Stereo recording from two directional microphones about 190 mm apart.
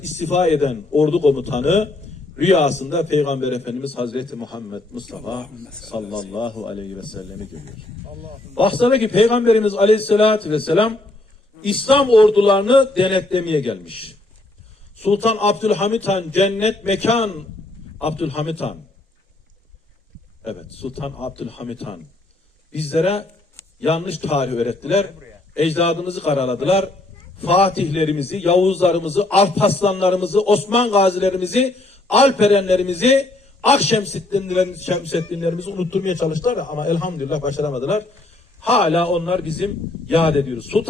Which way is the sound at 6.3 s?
25° left (ahead or behind).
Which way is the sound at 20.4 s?
30° left (ahead or behind).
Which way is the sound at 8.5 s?
30° left (ahead or behind).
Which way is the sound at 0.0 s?
35° left (ahead or behind).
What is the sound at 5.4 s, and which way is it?
Speech, 5° left (ahead or behind).